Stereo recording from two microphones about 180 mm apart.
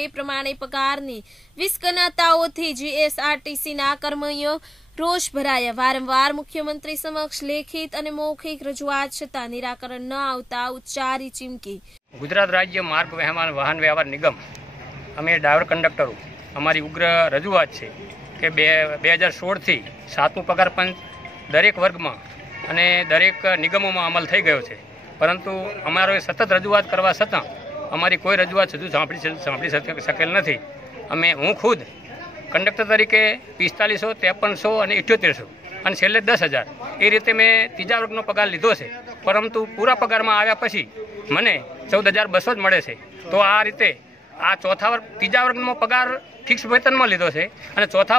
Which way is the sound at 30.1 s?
15° left (ahead or behind).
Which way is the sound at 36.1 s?
Centre (ahead or behind).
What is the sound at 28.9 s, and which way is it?
Speech, centre (ahead or behind).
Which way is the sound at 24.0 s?
Centre (ahead or behind).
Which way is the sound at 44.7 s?
Centre (ahead or behind).